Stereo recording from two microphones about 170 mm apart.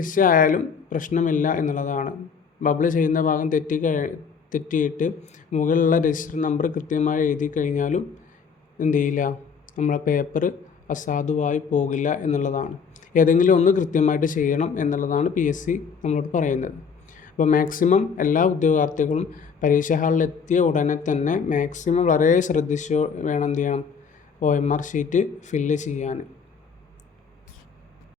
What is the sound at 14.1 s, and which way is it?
Speech, 50° left (ahead or behind).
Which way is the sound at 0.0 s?
55° left (ahead or behind).